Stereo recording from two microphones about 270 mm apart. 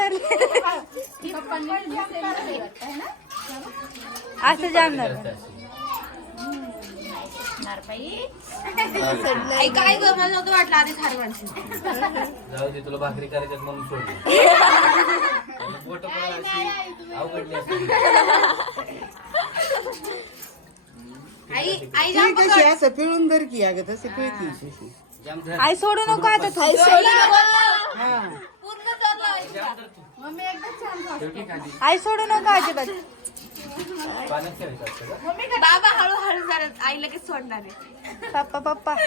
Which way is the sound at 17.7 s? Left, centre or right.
Left.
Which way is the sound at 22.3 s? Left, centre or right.
Right.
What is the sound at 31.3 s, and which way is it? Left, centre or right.
A woman's voice, centre.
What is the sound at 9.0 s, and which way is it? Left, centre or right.
A woman's voice, left.